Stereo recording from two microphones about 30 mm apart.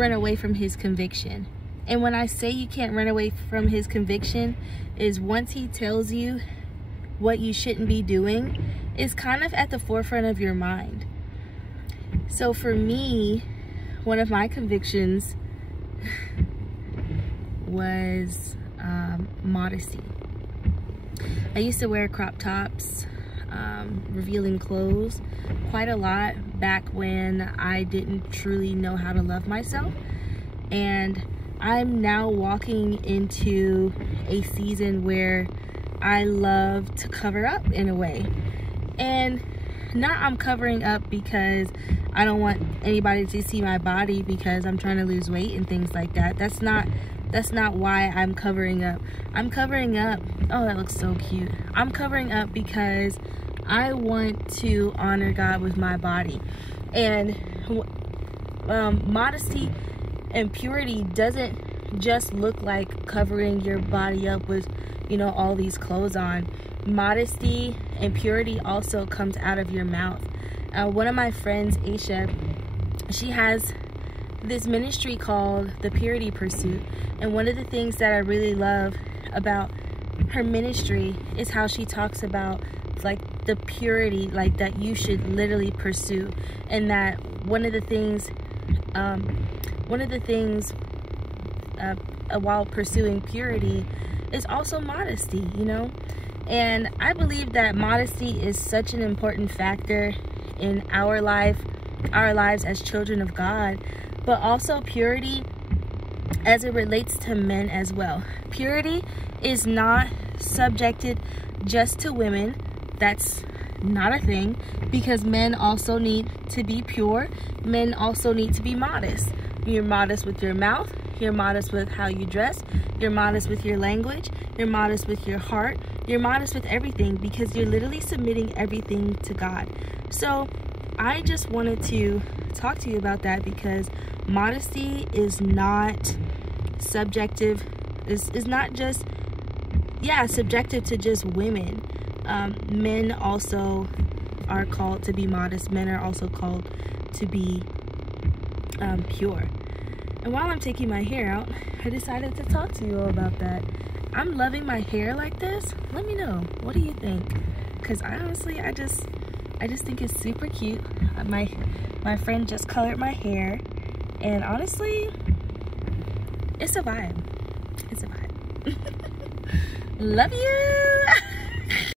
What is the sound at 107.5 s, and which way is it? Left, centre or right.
Speech, left.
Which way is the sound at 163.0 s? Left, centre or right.
Left.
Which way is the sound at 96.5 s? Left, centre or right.
Left.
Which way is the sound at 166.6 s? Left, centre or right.
Left.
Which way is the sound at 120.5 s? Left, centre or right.
Left.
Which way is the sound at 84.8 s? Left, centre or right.
Left.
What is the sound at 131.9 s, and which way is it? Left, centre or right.
Speech, left.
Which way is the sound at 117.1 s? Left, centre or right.
Left.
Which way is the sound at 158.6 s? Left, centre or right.
Left.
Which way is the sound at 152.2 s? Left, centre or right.
Left.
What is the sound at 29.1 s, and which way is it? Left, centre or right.
Speech, left.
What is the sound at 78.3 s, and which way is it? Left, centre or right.
Speech, left.